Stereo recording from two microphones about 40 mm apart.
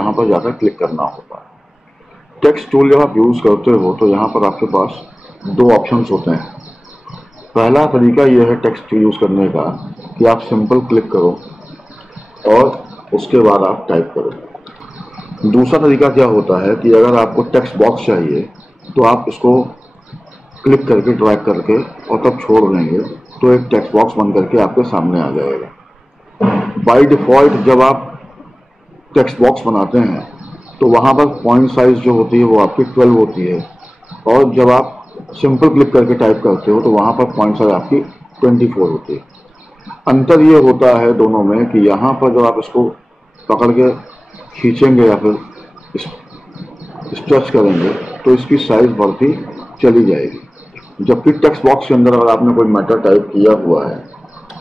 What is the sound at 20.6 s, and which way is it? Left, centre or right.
A man's voice, centre.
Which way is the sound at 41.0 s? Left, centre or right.
Centre.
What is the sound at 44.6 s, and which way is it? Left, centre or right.
A man's voice, centre.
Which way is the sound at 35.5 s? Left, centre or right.
Centre.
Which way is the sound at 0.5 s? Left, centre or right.
Centre.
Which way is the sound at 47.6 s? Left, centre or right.
Centre.